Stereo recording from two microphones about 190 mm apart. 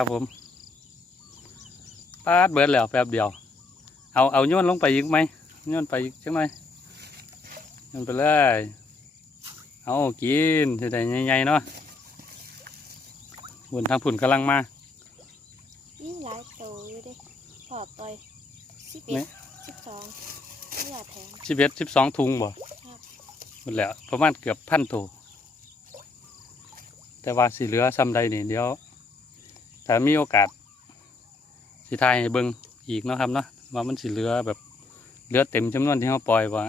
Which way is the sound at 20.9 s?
30° right (ahead or behind).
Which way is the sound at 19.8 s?
30° right (ahead or behind).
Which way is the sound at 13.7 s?
5° left (ahead or behind).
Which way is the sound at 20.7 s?
50° right (ahead or behind).